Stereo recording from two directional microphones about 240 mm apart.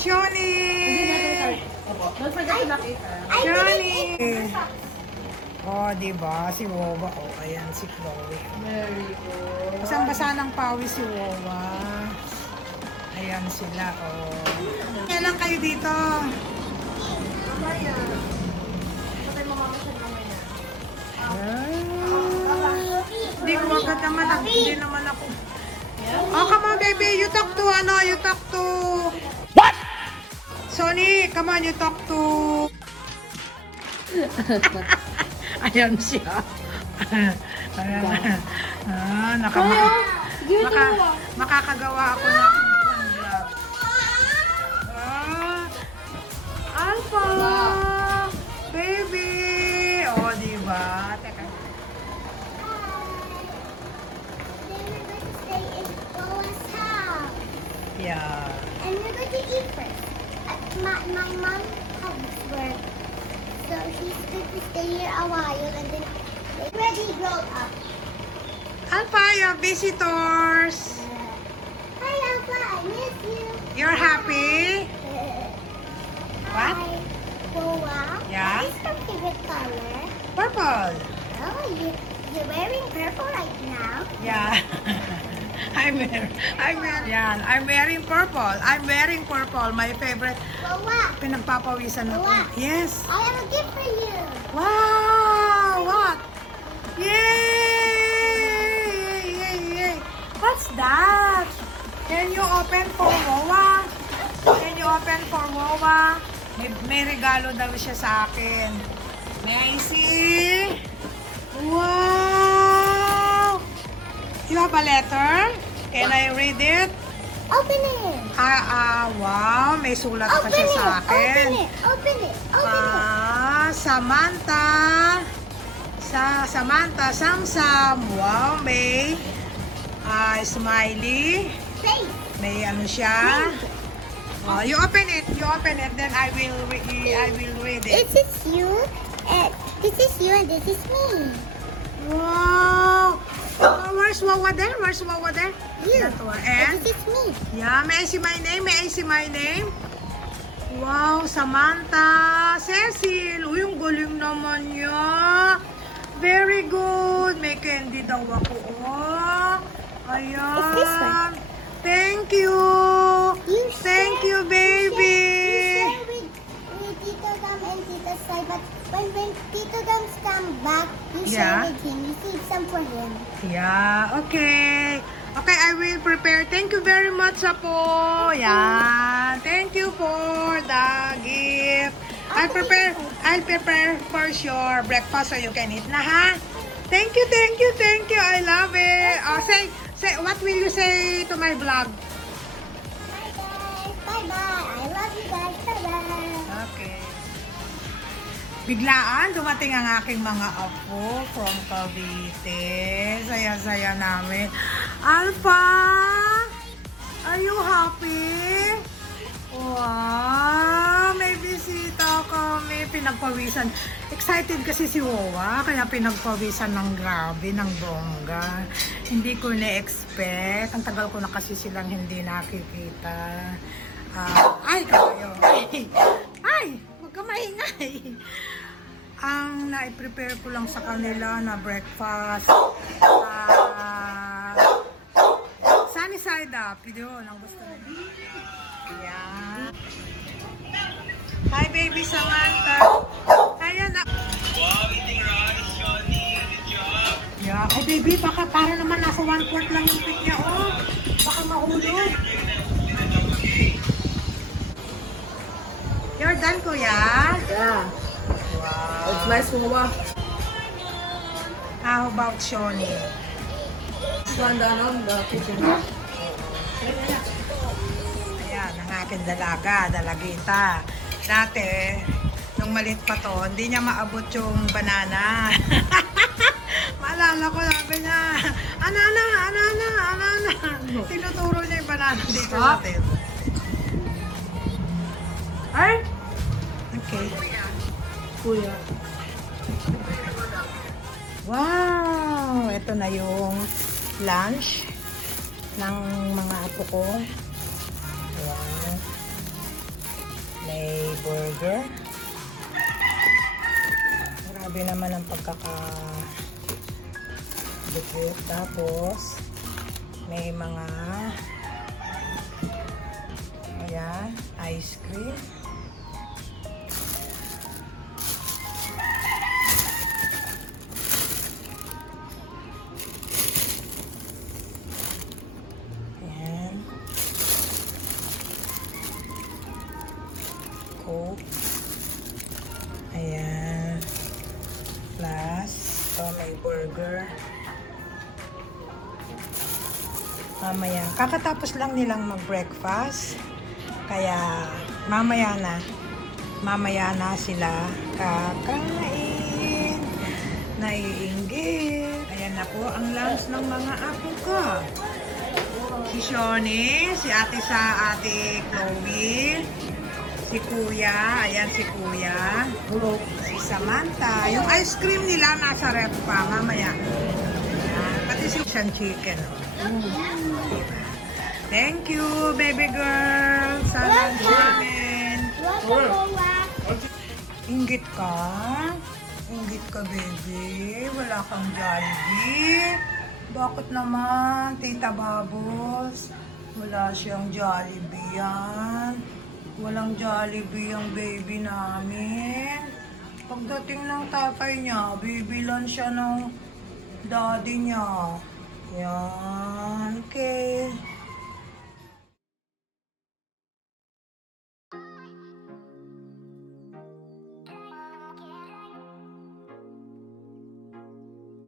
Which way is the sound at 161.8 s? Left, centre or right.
Centre.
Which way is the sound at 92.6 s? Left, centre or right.
Centre.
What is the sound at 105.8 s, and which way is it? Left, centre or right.
Child singing, centre.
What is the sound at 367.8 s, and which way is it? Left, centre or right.
Music, centre.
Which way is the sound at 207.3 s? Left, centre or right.
Centre.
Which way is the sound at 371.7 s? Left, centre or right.
Centre.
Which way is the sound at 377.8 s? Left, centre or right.
Centre.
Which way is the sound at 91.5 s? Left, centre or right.
Centre.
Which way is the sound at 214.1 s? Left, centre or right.
Centre.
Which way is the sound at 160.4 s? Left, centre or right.
Centre.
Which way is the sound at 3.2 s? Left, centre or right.
Centre.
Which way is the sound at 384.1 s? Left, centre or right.
Centre.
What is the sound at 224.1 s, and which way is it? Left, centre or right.
Speech, centre.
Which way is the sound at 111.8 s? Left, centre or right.
Centre.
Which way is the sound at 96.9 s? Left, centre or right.
Centre.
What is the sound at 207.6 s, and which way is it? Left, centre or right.
Child singing, centre.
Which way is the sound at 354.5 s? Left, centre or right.
Centre.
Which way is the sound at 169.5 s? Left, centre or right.
Centre.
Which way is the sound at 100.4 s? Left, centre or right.
Centre.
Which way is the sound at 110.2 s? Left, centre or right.
Centre.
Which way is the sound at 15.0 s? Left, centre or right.
Centre.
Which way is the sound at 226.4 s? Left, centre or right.
Centre.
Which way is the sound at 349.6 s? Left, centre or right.
Centre.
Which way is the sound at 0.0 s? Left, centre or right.
Centre.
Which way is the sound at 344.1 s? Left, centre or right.
Centre.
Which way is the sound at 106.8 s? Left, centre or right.
Centre.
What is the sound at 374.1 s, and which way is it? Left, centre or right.
Speech, right.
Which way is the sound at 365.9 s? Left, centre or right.
Centre.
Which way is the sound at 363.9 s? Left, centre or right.
Centre.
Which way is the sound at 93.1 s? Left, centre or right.
Centre.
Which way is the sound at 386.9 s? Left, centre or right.
Centre.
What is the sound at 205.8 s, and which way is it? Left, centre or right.
Child singing, centre.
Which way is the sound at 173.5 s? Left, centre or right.
Centre.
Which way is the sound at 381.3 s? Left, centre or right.
Centre.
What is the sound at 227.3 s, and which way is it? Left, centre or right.
A woman's voice, centre.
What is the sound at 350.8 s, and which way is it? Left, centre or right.
A woman's voice, centre.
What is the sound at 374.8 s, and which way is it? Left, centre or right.
Music, centre.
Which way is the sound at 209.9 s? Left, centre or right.
Centre.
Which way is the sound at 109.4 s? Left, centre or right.
Right.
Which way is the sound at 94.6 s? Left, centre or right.
Centre.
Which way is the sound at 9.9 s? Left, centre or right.
Centre.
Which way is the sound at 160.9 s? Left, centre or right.
Centre.